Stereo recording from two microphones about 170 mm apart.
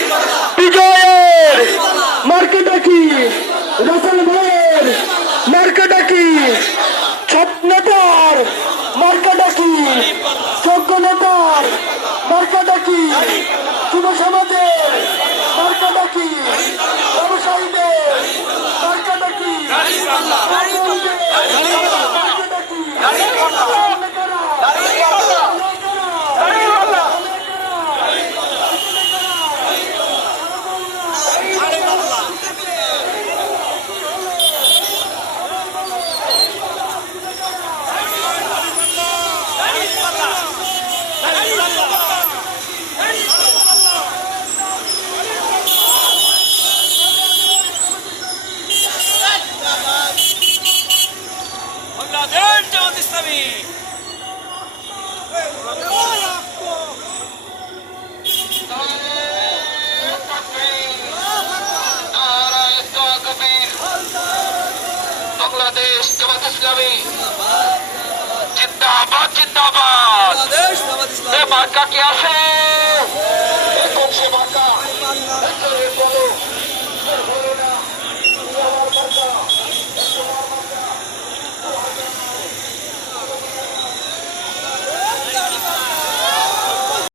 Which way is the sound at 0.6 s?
5° left (ahead or behind).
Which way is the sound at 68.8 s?
15° left (ahead or behind).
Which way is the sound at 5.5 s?
65° right (ahead or behind).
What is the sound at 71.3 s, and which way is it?
Speech, centre (ahead or behind).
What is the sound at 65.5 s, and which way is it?
Radio, 20° left (ahead or behind).